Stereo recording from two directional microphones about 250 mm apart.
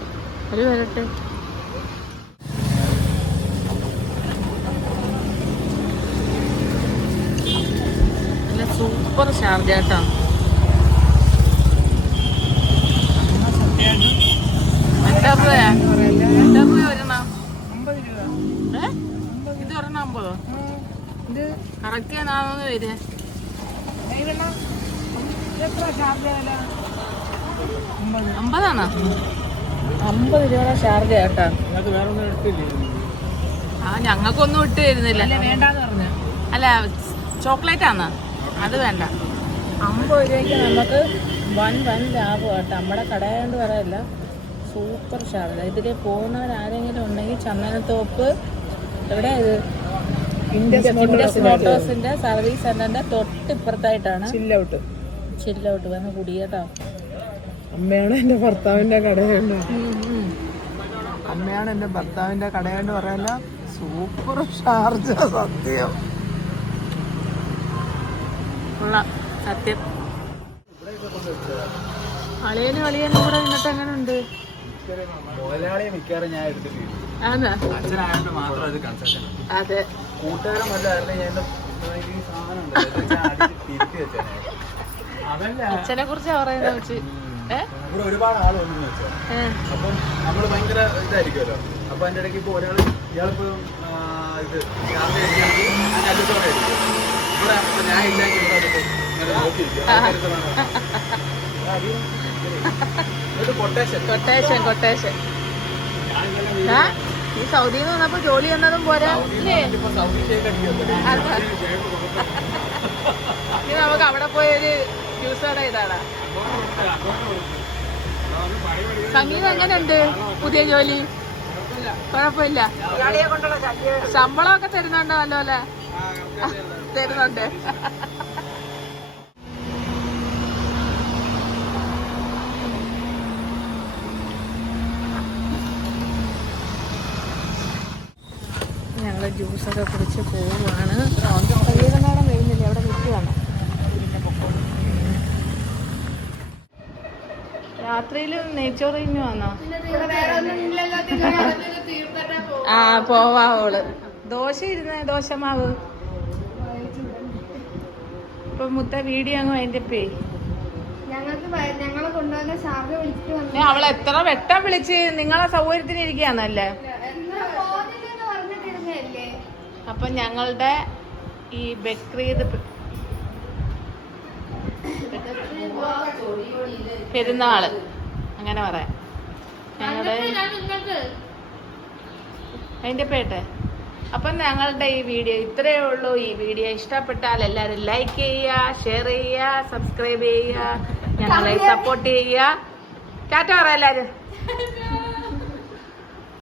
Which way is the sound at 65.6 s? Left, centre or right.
Centre.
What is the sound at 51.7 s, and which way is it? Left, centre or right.
A woman's voice, centre.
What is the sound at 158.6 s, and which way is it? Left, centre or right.
A woman's voice, centre.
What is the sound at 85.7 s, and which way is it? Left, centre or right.
A woman's voice, centre.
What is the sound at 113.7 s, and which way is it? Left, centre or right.
Speech, centre.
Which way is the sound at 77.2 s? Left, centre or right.
Centre.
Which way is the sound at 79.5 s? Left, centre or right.
Centre.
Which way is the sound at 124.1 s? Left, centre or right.
Centre.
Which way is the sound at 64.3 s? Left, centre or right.
Centre.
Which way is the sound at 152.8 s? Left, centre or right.
Centre.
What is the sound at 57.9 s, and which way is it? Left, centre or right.
Speech, left.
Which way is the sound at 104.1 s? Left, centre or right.
Centre.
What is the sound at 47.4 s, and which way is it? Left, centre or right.
A woman's voice, centre.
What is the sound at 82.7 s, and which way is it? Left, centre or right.
Speech, centre.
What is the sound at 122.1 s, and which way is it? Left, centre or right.
Speech, centre.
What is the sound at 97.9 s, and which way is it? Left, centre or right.
Speech, centre.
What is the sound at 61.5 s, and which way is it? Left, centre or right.
Speech, centre.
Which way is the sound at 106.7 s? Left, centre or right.
Centre.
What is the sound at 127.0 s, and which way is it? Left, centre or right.
Speech, centre.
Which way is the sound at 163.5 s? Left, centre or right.
Centre.